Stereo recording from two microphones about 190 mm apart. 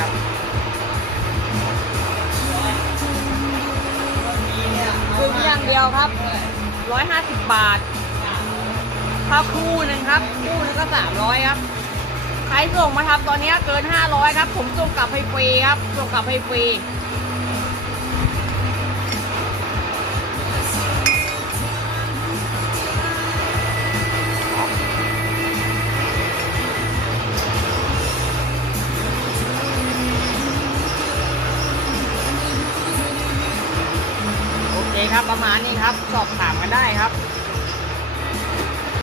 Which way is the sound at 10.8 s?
20° right (ahead or behind).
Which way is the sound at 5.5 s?
20° right (ahead or behind).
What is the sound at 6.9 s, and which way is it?
Speech, 10° right (ahead or behind).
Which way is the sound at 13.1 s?
10° right (ahead or behind).